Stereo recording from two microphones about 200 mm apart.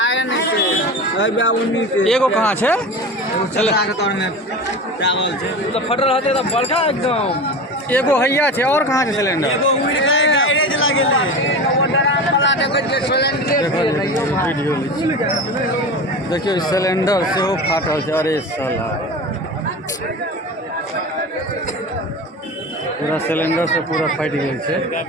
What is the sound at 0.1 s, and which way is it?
Speech, 65° left (ahead or behind).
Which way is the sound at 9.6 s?
80° left.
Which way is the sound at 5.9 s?
30° left (ahead or behind).